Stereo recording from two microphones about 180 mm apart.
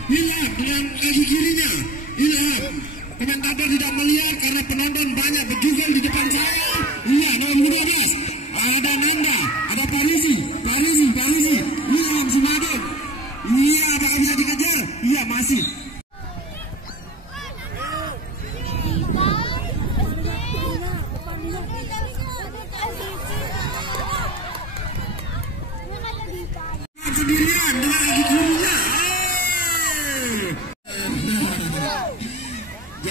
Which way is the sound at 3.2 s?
45° left (ahead or behind).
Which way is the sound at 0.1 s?
45° left (ahead or behind).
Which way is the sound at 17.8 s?
20° right (ahead or behind).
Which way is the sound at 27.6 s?
50° left (ahead or behind).